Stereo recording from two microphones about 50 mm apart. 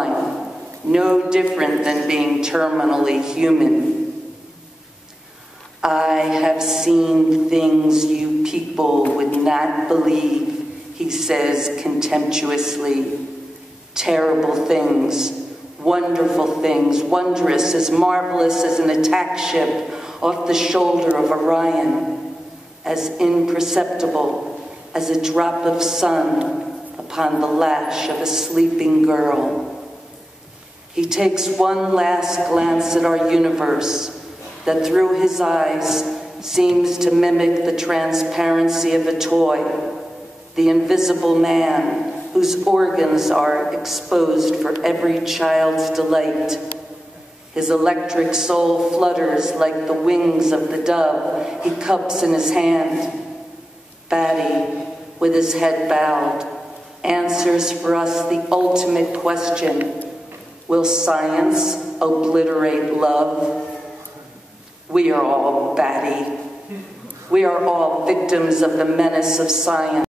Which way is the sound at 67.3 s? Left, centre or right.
Centre.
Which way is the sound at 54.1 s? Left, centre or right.
Centre.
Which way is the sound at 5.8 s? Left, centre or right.
Centre.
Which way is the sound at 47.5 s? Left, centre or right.
Centre.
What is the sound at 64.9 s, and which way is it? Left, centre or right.
A woman's voice, centre.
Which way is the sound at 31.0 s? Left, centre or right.
Centre.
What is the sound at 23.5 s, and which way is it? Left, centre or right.
A woman's voice, centre.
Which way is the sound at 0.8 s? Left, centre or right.
Centre.